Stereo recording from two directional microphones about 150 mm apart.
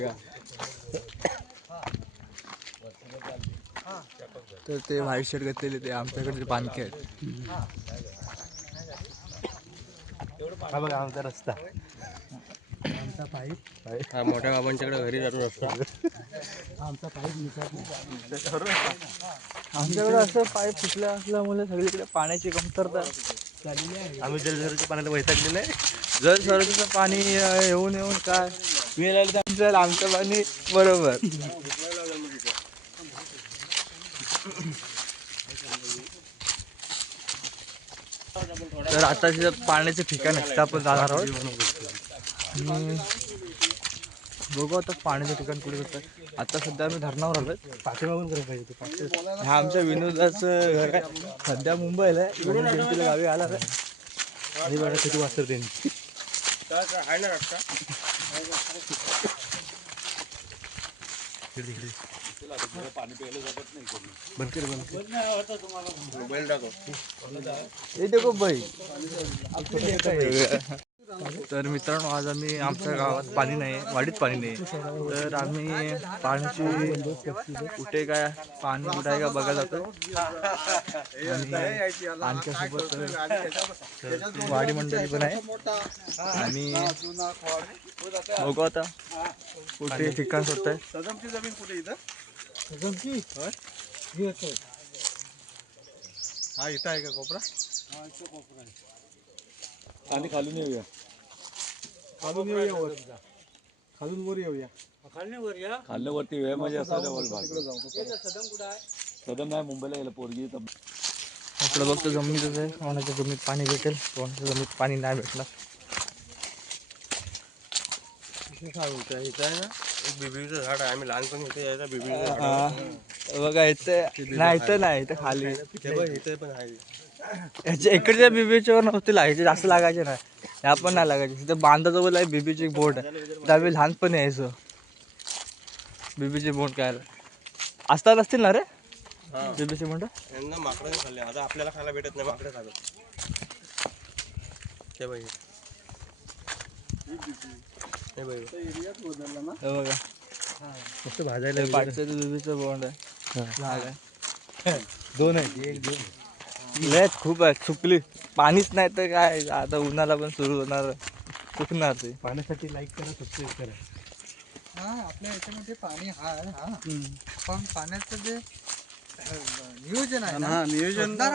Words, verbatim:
तर ते white shirt घातलेले ते आमच्याकडचे पानके आहेत. हा बघा आमचा रस्ता, आमचा पाईप हा मोठ्या बाबांच्याकडे घरी जातो रस्ता. आमचा पाईप आमच्याकडे असं पाईप फुटला असल्यामुळे सगळीकडे पाण्याची कमतरता झालेली आहे. आम्ही जलसरोवरच्या पाण्याला वैतागलेलं आहे. जलसरोवरचं पाणी येऊन येऊन काय मिळालं आमचं आमचं पाणी बरोबर. तर आता तिथं पाण्याचं ठिकाण आहे आपण जाणार आहोत. बघू आता पाण्याचं ठिकाण कुठे होतं. आता सध्या आम्ही धरणावर आलोय. पाठीमागून करायला पाहिजे. हा आमच्या विनोदाचं घर आहे. सध्या मुंबईला आहे. जयंतीला गावी आला आहे. किती वाजता त्यांनी आहे ना रस्ता. पाणी प्यायला जात नाही. बंद कर बंद कर मोबाईल टाको. हे देखो बाई. तर मित्रांनो आज आम्ही आमच्या गावात पाणी नाही, वाडीत पाणी नाही. तर आम्ही पाण्याची कुठे काय पाणी कुठे आहे का बघायला जातो. आमच्यासोबत वाडी मंडळी पण आहे. आणि बघू आता कुठे ठिकाण होत आहे. सजमची जमीन कुठे इथं सजमची हा इथं आहे का कोपरा. हा इथं कोपरा आहे. पाणी खालून येऊया. खालून येऊया वर. खालून वर येऊया. खालने वर या. खालने वरती येऊया म्हणजे असं लेवल भाग. सदम कुठे आहे. सदम नाही मुंबईला गेला पोरगी. आपलं बघतो जमिनीतच आहे. कोणाच्या जमिनीत पाणी भेटेल, कोणाच्या जमिनीत पाणी नाही भेटणार. इथं आहे ना एक बिबीचं झाड आहे. आम्ही लहानपणी इथे यायचं बिबीचं झाड बघा. इथं नाही इथं नाही इथं खाली इथे पण आहे. याच्या इकडच्या बिबीच्यावर नव्हते लागायचे, जास्त लागायचे नाही. ह्या पण नाही लागायचे. तिथे बांधाजवळ आहे बिबीची बोट आहे. तर आम्ही लहानपणी यायचो बिबीची बोट काय असतात असतील ना रे बिबीची बोट. माकडं खाल्ले आता आपल्याला खायला भेटत नाही. माकडं खाल्लं ते बाई बघा फक्त भाजायला पाठचं बिबीचं बोंड आहे. झाड आहे दोन आहे. एक दोन लयच खूप आहे. सुकली पाणीच नाही तर काय आता उन्हाला पण सुरू होणार. सुकणार ते. पाण्यासाठी लाईक करा, सबस्क्राईब करा. हा आपल्या याच्यामध्ये पाणी आहे. हा पण पाण्याचं जे नियोजन आहे ना नियोजन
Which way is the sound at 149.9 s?
15° right (ahead or behind).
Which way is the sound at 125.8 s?
65° right (ahead or behind).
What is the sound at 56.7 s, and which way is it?
Speech, 75° right (ahead or behind).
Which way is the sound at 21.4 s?
20° right (ahead or behind).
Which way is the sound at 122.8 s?
60° right (ahead or behind).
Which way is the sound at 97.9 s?
65° left (ahead or behind).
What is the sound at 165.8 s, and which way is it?
Speech, 40° right (ahead or behind).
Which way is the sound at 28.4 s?
10° right (ahead or behind).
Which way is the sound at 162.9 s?
Centre (ahead or behind).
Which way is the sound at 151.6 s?
35° right (ahead or behind).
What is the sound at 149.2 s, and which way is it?
Speech, 15° right (ahead or behind).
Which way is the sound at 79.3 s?
10° right (ahead or behind).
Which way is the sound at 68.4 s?
40° right (ahead or behind).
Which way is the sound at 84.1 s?
30° right (ahead or behind).